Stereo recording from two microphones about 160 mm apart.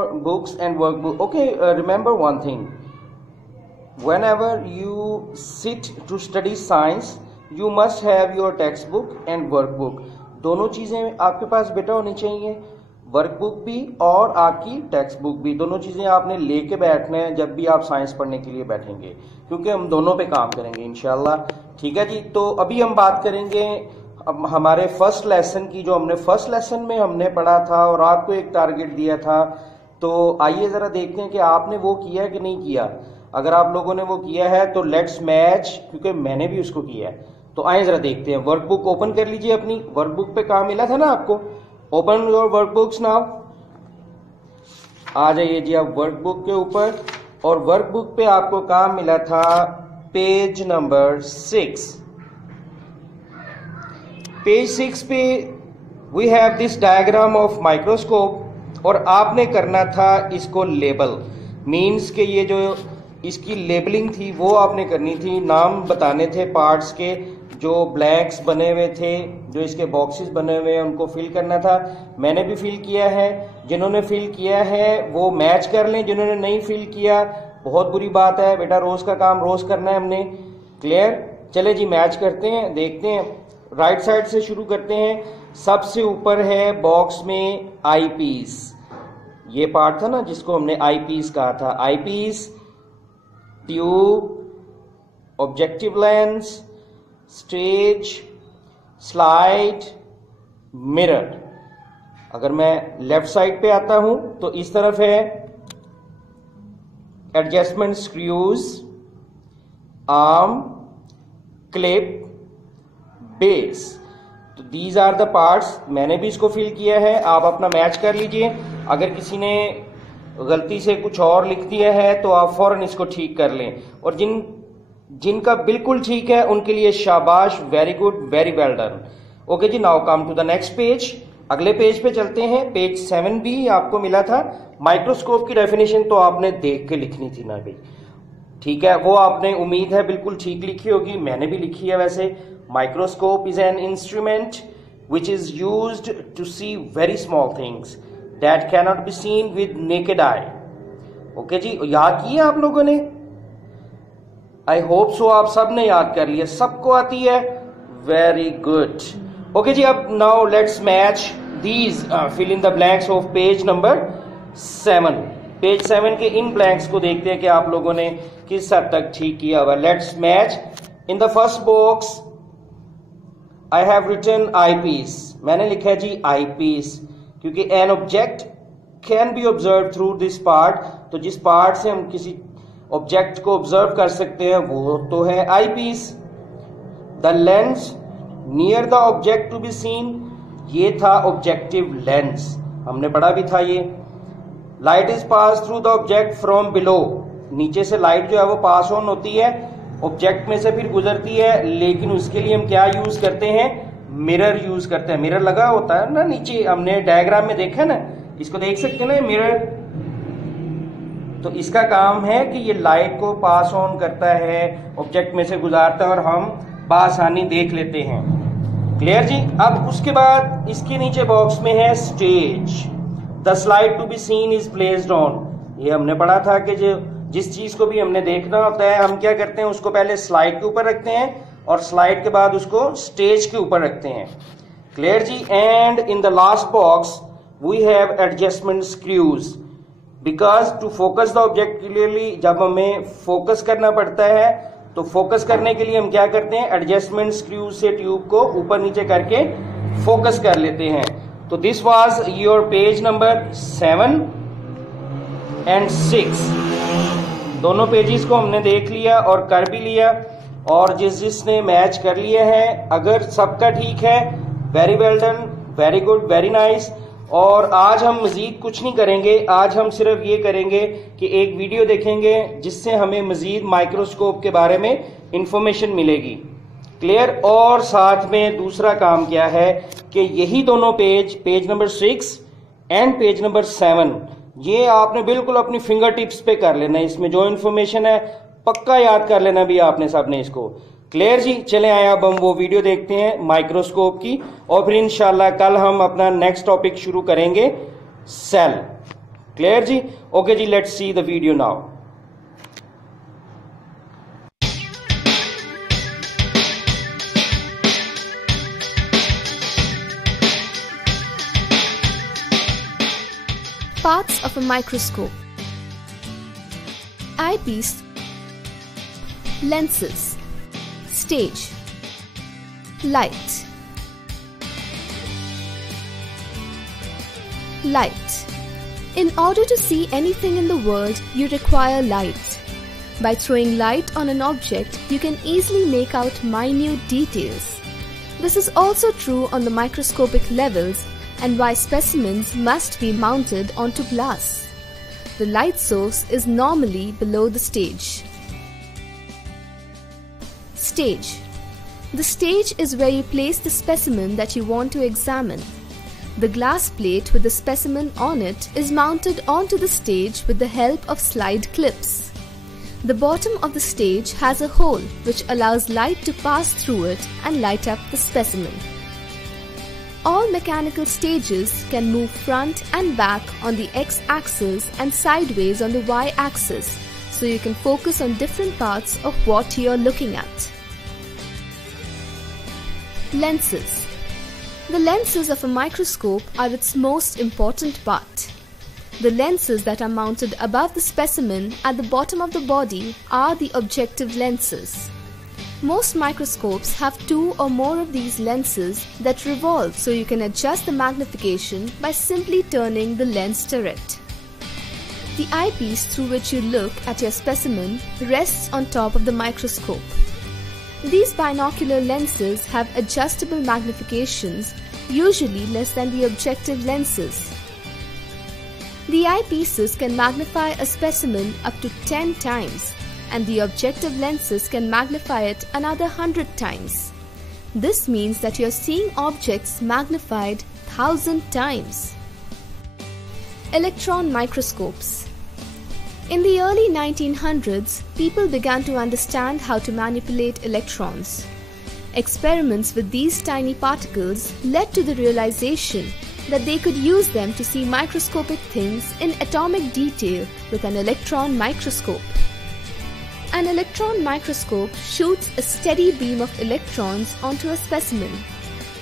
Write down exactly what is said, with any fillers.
books and workbook. Okay, uh, remember one thing. Whenever you sit to study science, you must have your textbook and workbook. दोनों चीजें आपके पास बेटा होनी चाहिए, workbook भी और आपकी टेक्स्ट बुक भी. दोनों चीजें आपने लेके बैठना है जब भी आप साइंस पढ़ने के लिए बैठेंगे, क्योंकि हम दोनों पे काम करेंगे इंशाल्लाह. ठीक है जी. तो अभी हम बात करेंगे अब हमारे फर्स्ट लेसन की, जो हमने फर्स्ट लेसन में हमने पढ़ा था और आपको एक टारगेट दिया था. तो आइए जरा देखते हैं कि आपने वो किया कि नहीं किया. अगर आप लोगों ने वो किया है तो लेट्स मैच, क्योंकि मैंने भी उसको किया है. तो आइए जरा देखते हैं. वर्कबुक ओपन कर लीजिए अपनी. वर्कबुक पे काम मिला था ना आपको. Open your workbooks now. आ जाइए जी आप वर्कबुक के ऊपर, और वर्कबुक पे आपको काम मिला था page number six. Page six पे we have this diagram of microscope, और आपने करना था इसको लेबल. मीन्स के ये जो इसकी लेबलिंग थी वो आपने करनी थी. नाम बताने थे पार्ट्स के, जो ब्लैंक्स बने हुए थे, जो इसके बॉक्सेस बने हुए हैं, उनको फिल करना था. मैंने भी फिल किया है. जिन्होंने फिल किया है वो मैच कर लें. जिन्होंने नहीं फिल किया बहुत बुरी बात है बेटा, रोज का काम रोज करना है हमने. क्लियर. चले जी मैच करते हैं, देखते हैं. राइट साइड से शुरू करते हैं. सबसे ऊपर है बॉक्स में आई पीस. ये पार्ट था ना जिसको हमने आई पीस कहा था. आई piece, tube, objective lens, stage, slide, mirror. अगर मैं लेफ्ट साइड पे आता हूं तो इस तरफ है adjustment screws, arm, clip, base. तो दीज आर द पार्ट्स. मैंने भी इसको फिल किया है. आप अपना मैच कर लीजिए. अगर किसी ने गलती से कुछ और लिख दिया है तो आप फौरन इसको ठीक कर लें. और जिन जिनका बिल्कुल ठीक है उनके लिए शाबाश, very good, very well done. Okay ji. Now come to the next page. अगले पेज पे चलते हैं. पेज सेवन भी आपको मिला था. माइक्रोस्कोप की डेफिनेशन तो आपने देख के लिखनी थी ना भाई. ठीक है, वो आपने उम्मीद है बिल्कुल ठीक लिखी होगी. मैंने भी लिखी है वैसे. Microscope is an instrument which is used to C very small things that cannot be seen with naked eye. Okay जी. याद किया आप लोगों ने? आई होप सो आप सब ने याद कर लिया. सबको आती है. Very good. ओके जी. अब now let's match these fill in the blanks of page number seven. Page seven के इन ब्लैंक्स को देखते हैं कि आप लोगों ने किस हद तक ठीक किया हुआ. Let's match. In the first box I have written I piece. मैंने लिखा है जी आई पीस, क्योंकि an object can be observe through this part. तो जिस पार्ट से हम किसी ऑब्जेक्ट को ऑब्जर्व कर सकते हैं वो तो है आई piece. The lens near the object to be seen, ये था ऑब्जेक्टिव लेंस. हमने पढ़ा भी था ये. Light is pass through the object from below. नीचे से लाइट जो है वो पास ऑन होती है, ऑब्जेक्ट में से फिर गुजरती है, लेकिन उसके लिए हम क्या यूज करते हैं? मिरर यूज करते हैं. मिरर लगा होता है ना नीचे, हमने डायग्राम में देखा ना. इसको देख सकते हैं ना मिरर. तो इसका काम है कि ये लाइट को पास ऑन करता है, ऑब्जेक्ट में से गुजारता है और हम बासानी देख लेते हैं. क्लियर जी. अब उसके बाद इसके नीचे बॉक्स में है stage. The slide to be seen is placed on. ये हमने पढ़ा था कि जो जिस चीज को भी हमने देखना होता है हम क्या करते हैं, उसको पहले स्लाइड के ऊपर रखते हैं और स्लाइड के बाद उसको स्टेज के ऊपर रखते हैं. Clear ji. And in the last box we have adjustment screws. Because to focus the object clearly, जब हमें फोकस करना पड़ता है तो फोकस करने के लिए हम क्या करते हैं, एडजस्टमेंट स्क्रू से ट्यूब को ऊपर नीचे करके फोकस कर लेते हैं। तो this was your page number seven and six, दोनों पेजेस को हमने देख लिया और कर भी लिया। और जिस जिसने मैच कर लिए हैं, अगर सबका ठीक है, very well done, very good, very nice. और आज हम मजीद कुछ नहीं करेंगे, आज हम सिर्फ ये करेंगे कि एक वीडियो देखेंगे जिससे हमें मजीद माइक्रोस्कोप के बारे में इंफॉर्मेशन मिलेगी। क्लियर। और साथ में दूसरा काम क्या है कि यही दोनों page, page number six and page number seven, ये आपने बिल्कुल अपनी फिंगर टिप्स पे कर लेना है। इसमें जो इन्फॉर्मेशन है पक्का याद कर लेना भी आपने सबने इसको। क्लियर जी। चले आए अब हम वो वीडियो देखते हैं माइक्रोस्कोप की, और फिर इंशाल्लाह कल हम अपना नेक्स्ट टॉपिक शुरू करेंगे, cell. Clear ji. Okay ji, let's see the video now. Parts of a microscope: eyepiece, lenses, stage, light, light. In order to see anything in the world, you require light. By throwing light on an object, you can easily make out minute details. This is also true on the microscopic levels, and why specimens must be mounted onto glass. The light source is normally below the stage. Stage. The stage is where you place the specimen that you want to examine. The glass plate with the specimen on it is mounted onto the stage with the help of slide clips. The bottom of the stage has a hole which allows light to pass through it and light up the specimen. All mechanical stages can move front and back on the x-axis and sideways on the y-axis, so you can focus on different parts of what you're looking at. Lenses. The lenses of a microscope are its most important part. The lenses that are mounted above the specimen at the bottom of the body are the objective lenses. Most microscopes have two or more of these lenses that revolve, so you can adjust the magnification by simply turning the lens turret. The eyepiece through which you look at your specimen rests on top of the microscope. These binocular lenses have adjustable magnifications, usually less than the objective lenses. The eyepieces can magnify a specimen up to ten times, and the objective lenses can magnify it another one hundred times. This means that you're seeing objects magnified one thousand times. Electron microscopes. In the early nineteen hundreds, people began to understand how to manipulate electrons. Experiments with these tiny particles led to the realization that they could use them to see microscopic things in atomic detail with an electron microscope. An electron microscope shoots a steady beam of electrons onto a specimen.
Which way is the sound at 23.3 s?
25° right (ahead or behind).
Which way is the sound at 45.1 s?
30° right (ahead or behind).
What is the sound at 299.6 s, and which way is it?
A man's voice, 5° right (ahead or behind).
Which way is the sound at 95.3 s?
30° right (ahead or behind).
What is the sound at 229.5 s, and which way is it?
Speech, centre (ahead or behind).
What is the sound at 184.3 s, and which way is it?
A man's voice, 30° right (ahead or behind).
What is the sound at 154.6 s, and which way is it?
A man's voice, centre (ahead or behind).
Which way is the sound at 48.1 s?
30° right (ahead or behind).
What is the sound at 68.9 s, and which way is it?
A man's voice, 30° right (ahead or behind).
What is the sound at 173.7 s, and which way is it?
A man's voice, 30° right (ahead or behind).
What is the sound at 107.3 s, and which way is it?
A man's voice, 30° right (ahead or behind).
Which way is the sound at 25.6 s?
30° right (ahead or behind).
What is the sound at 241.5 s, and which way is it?
A man's voice, 30° right (ahead or behind).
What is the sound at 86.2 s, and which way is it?
A man's voice, 30° right (ahead or behind).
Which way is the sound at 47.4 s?
40° right (ahead or behind).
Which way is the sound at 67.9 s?
25° right (ahead or behind).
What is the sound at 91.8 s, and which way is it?
A woman's voice, 30° right (ahead or behind).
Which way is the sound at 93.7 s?
30° right (ahead or behind).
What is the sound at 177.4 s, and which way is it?
A man's voice, 30° right (ahead or behind).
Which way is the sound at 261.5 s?
25° right (ahead or behind).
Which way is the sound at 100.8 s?
30° right (ahead or behind).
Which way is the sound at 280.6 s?
30° right (ahead or behind).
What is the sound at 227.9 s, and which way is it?
Speech, 25° right (ahead or behind).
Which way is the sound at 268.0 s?
Centre (ahead or behind).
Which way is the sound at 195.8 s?
25° right (ahead or behind).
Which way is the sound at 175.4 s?
30° right (ahead or behind).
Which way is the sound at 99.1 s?
30° right (ahead or behind).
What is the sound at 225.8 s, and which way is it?
Speech, 30° right (ahead or behind).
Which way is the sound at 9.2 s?
30° right (ahead or behind).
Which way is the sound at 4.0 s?
25° right (ahead or behind).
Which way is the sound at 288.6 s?
35° right (ahead or behind).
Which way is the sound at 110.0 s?
25° right (ahead or behind).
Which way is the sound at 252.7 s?
Centre (ahead or behind).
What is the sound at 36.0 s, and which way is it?
A man's voice, 30° right (ahead or behind).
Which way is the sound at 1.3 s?
30° right (ahead or behind).